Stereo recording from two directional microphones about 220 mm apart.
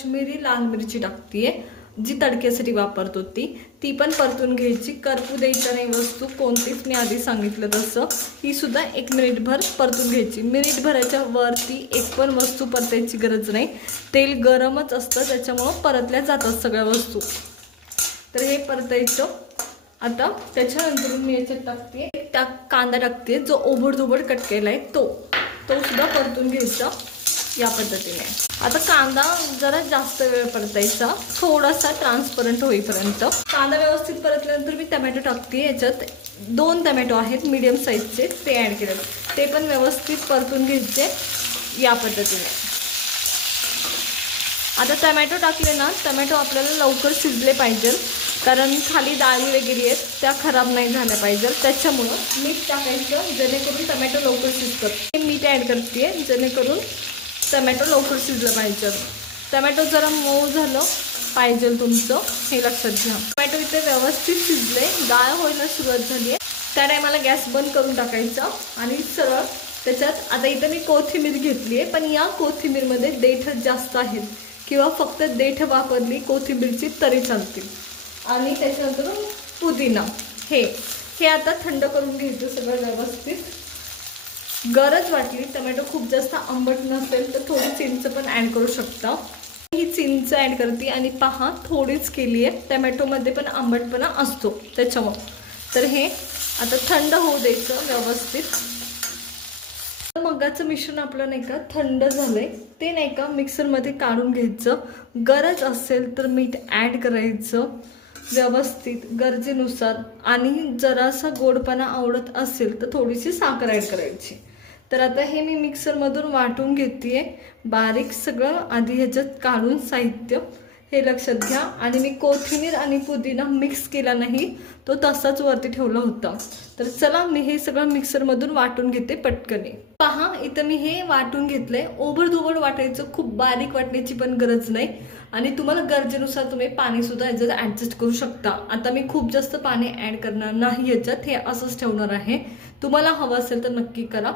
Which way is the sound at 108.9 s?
50° left (ahead or behind).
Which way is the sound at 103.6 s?
45° left (ahead or behind).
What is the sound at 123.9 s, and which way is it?
A woman's voice, 50° left (ahead or behind).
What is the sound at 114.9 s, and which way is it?
A woman's voice, 50° left (ahead or behind).